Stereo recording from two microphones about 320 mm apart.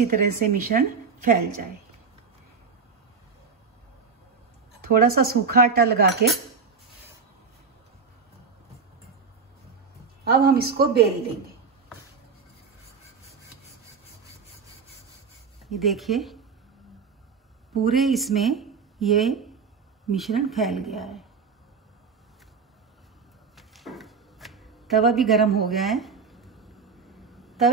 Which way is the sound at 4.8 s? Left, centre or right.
Right.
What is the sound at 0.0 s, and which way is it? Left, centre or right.
A woman's voice, right.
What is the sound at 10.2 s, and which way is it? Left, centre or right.
A woman's voice, right.